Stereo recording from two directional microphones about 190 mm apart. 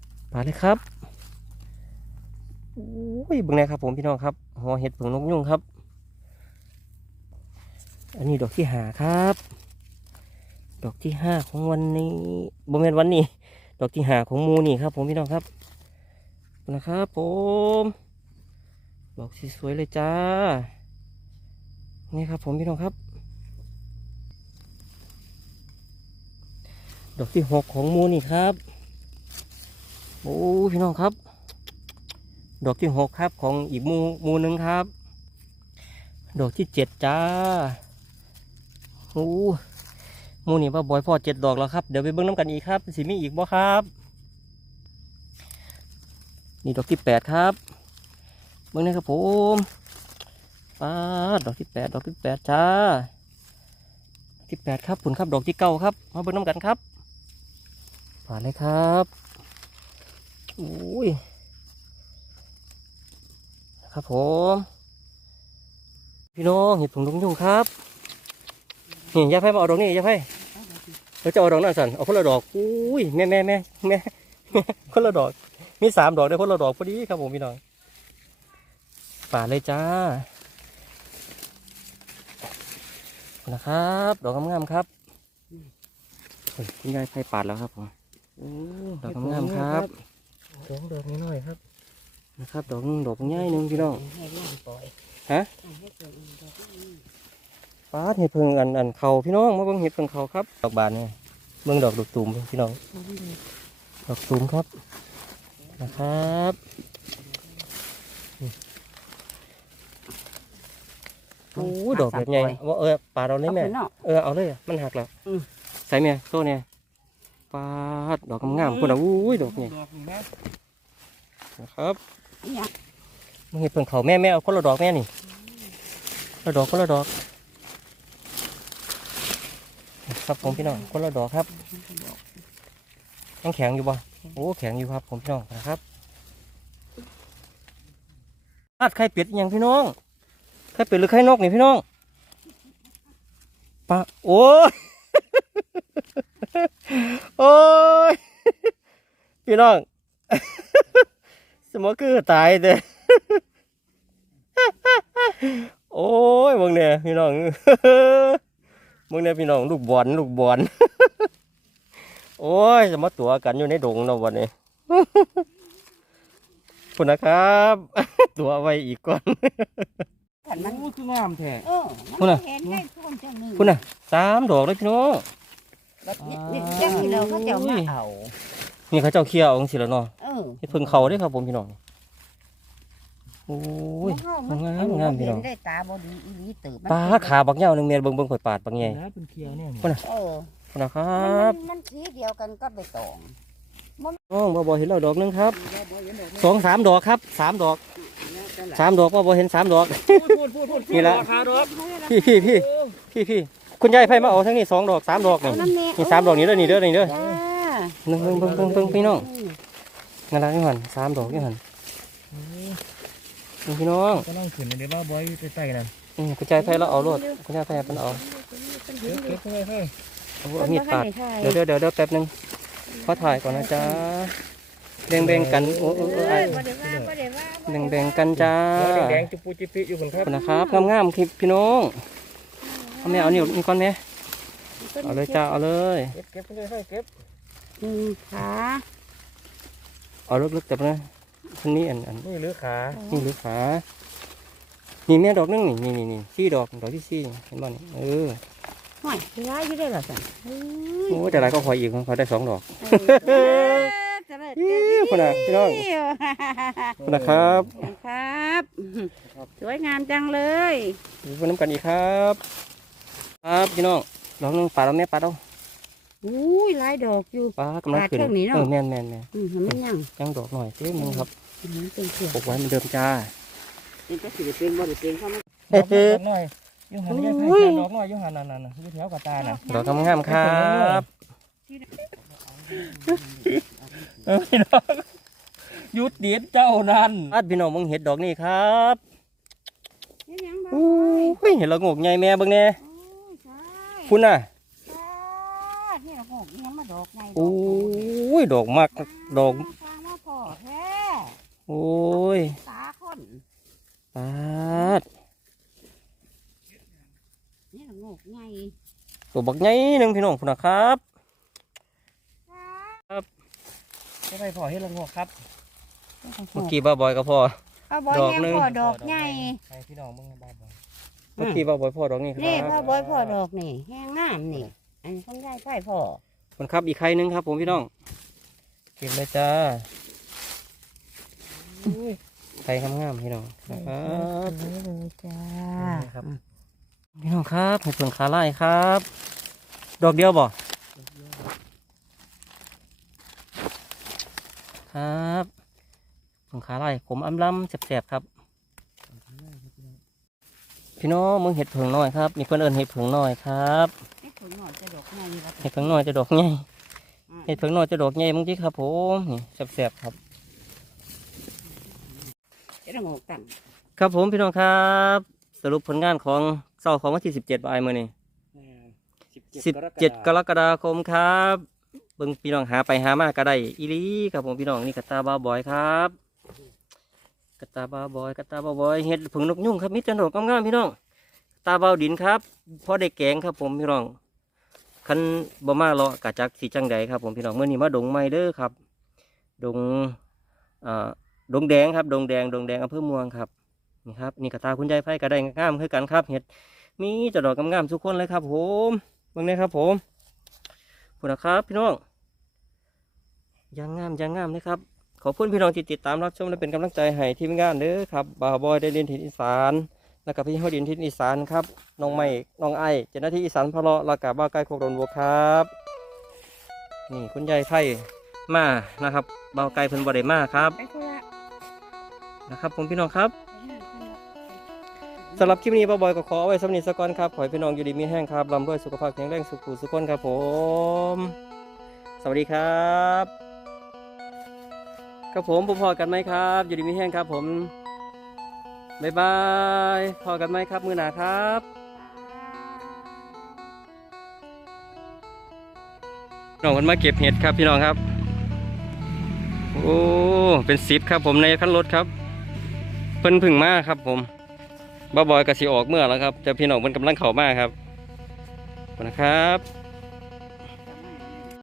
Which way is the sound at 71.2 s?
10° right (ahead or behind).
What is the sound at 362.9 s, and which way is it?
Speech, 50° left (ahead or behind).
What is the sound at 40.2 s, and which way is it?
Speech, 5° right (ahead or behind).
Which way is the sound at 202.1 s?
25° right (ahead or behind).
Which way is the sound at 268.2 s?
55° left (ahead or behind).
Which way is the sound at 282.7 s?
15° right (ahead or behind).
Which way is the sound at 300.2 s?
35° right (ahead or behind).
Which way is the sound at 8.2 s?
10° right (ahead or behind).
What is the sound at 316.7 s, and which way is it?
Speech, 5° left (ahead or behind).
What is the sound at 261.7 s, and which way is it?
Speech, centre (ahead or behind).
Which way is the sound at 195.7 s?
55° left (ahead or behind).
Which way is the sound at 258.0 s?
Centre (ahead or behind).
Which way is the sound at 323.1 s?
35° left (ahead or behind).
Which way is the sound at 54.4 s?
Centre (ahead or behind).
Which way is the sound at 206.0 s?
5° left (ahead or behind).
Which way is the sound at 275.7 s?
5° right (ahead or behind).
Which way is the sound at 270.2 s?
5° right (ahead or behind).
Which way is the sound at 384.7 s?
Centre (ahead or behind).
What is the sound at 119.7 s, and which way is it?
Speech, 50° right (ahead or behind).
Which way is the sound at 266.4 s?
50° left (ahead or behind).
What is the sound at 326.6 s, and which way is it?
Speech, 10° right (ahead or behind).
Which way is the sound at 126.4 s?
5° right (ahead or behind).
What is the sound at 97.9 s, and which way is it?
Speech, 20° left (ahead or behind).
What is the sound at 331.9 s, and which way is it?
Speech, 25° right (ahead or behind).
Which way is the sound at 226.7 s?
55° right (ahead or behind).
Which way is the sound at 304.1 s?
Centre (ahead or behind).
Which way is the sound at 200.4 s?
65° left (ahead or behind).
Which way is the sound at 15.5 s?
20° left (ahead or behind).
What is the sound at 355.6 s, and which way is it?
Speech, 5° right (ahead or behind).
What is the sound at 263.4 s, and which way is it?
Speech, centre (ahead or behind).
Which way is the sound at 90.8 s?
50° left (ahead or behind).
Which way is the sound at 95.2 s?
5° right (ahead or behind).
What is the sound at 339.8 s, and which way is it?
Speech, 5° left (ahead or behind).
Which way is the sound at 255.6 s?
Centre (ahead or behind).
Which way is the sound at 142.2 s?
35° left (ahead or behind).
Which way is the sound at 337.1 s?
10° left (ahead or behind).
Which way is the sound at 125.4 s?
40° left (ahead or behind).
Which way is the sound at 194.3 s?
15° right (ahead or behind).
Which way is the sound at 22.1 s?
5° right (ahead or behind).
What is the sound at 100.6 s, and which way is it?
Speech, 20° right (ahead or behind).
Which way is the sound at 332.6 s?
10° right (ahead or behind).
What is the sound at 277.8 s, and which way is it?
Speech, 40° right (ahead or behind).